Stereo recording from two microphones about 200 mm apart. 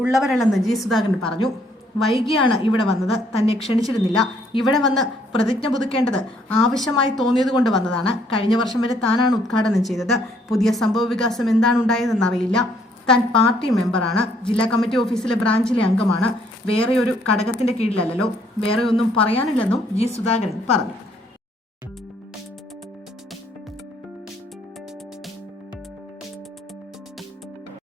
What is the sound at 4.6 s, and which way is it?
Speech, centre (ahead or behind).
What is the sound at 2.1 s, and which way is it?
A woman's voice, 25° left (ahead or behind).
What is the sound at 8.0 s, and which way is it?
A woman's voice, 25° left (ahead or behind).